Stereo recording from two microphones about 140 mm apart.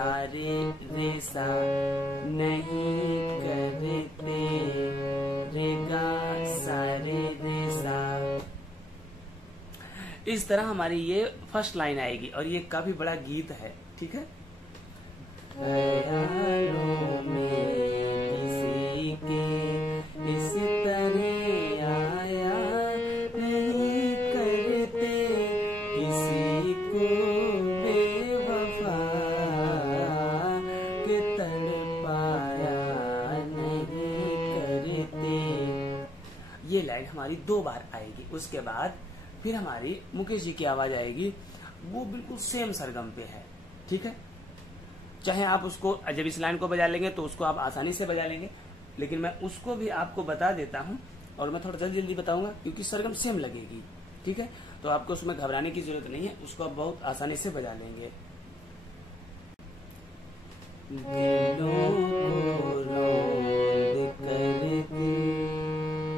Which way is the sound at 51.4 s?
35° left (ahead or behind).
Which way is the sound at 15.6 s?
35° left (ahead or behind).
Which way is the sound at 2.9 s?
25° left (ahead or behind).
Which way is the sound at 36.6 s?
25° left (ahead or behind).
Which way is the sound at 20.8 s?
35° left (ahead or behind).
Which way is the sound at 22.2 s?
35° left (ahead or behind).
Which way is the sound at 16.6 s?
30° left (ahead or behind).